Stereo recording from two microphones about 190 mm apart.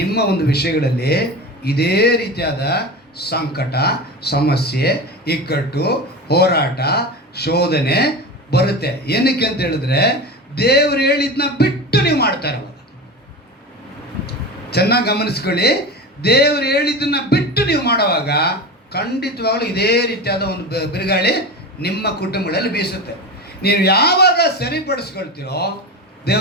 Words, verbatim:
ನಿಮ್ಮ ಒಂದು ವಿಷಯಗಳಲ್ಲಿ ಇದೇ ರೀತಿಯಾದ ಸಂಕಟ, ಸಮಸ್ಯೆ, ಇಕ್ಕಟ್ಟು, ಹೋರಾಟ, ಶೋಧನೆ ಬರುತ್ತೆ. ಏನಕ್ಕೆ ಅಂತ ಹೇಳಿದ್ರೆ ದೇವರು ಹೇಳಿದ್ನ ಬಿಟ್ಟು ನೀವು ಮಾಡ್ತಾರೆ. ಅವಾಗ ಚೆನ್ನಾಗಿ ಗಮನಿಸ್ಕೊಳ್ಳಿ, ದೇವರು ಹೇಳಿದ್ದನ್ನ ಬಿಟ್ಟು ನೀವು ಮಾಡುವಾಗ ಖಂಡಿತವಾಗ್ಲೂ ಇದೇ ರೀತಿಯಾದ ಒಂದು ಬಿರುಗಾಳಿ ನಿಮ್ಮ ಕುಟುಂಬಗಳಲ್ಲಿ ಬೀಸುತ್ತೆ. ನೀವು ಯಾವಾಗ ಸರಿಪಡಿಸ್ಕೊಳ್ತೀರೋ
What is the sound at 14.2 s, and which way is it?
A man's voice, 55° left (ahead or behind).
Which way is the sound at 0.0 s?
55° left (ahead or behind).